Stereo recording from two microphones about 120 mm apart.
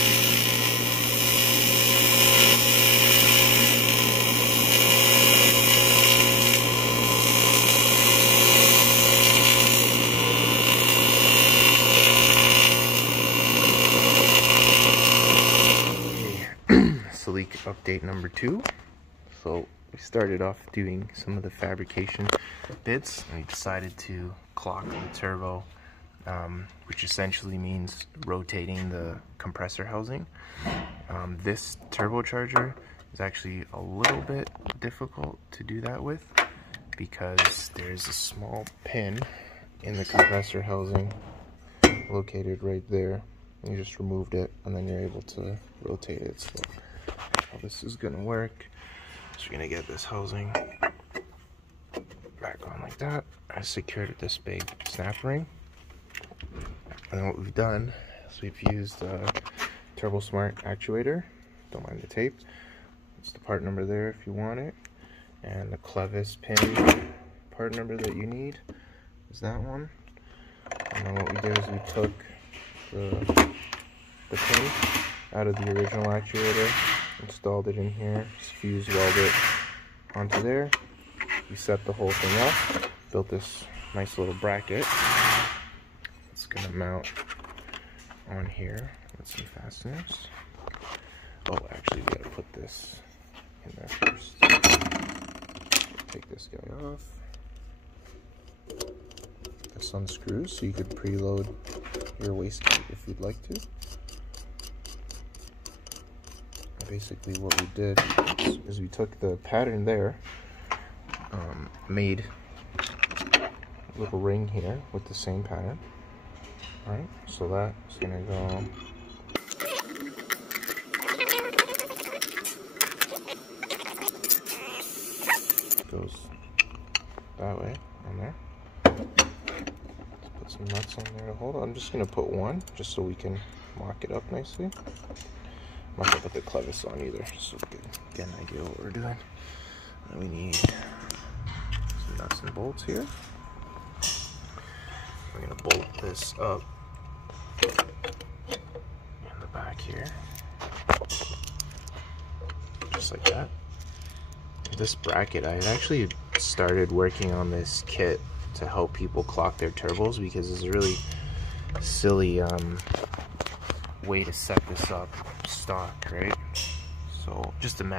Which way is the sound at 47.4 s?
25° left (ahead or behind).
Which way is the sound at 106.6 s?
15° right (ahead or behind).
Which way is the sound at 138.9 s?
35° right (ahead or behind).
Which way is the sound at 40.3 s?
45° right (ahead or behind).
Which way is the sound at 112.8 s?
55° right (ahead or behind).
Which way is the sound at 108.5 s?
30° right (ahead or behind).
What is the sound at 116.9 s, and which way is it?
Speech, 15° right (ahead or behind).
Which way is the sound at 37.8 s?
40° right (ahead or behind).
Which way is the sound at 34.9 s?
15° right (ahead or behind).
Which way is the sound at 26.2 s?
15° right (ahead or behind).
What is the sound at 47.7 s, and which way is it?
Speech, 15° left (ahead or behind).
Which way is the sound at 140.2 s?
30° right (ahead or behind).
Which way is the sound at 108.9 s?
15° right (ahead or behind).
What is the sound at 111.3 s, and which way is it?
Speech, 15° right (ahead or behind).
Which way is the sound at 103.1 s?
10° right (ahead or behind).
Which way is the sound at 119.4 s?
Centre (ahead or behind).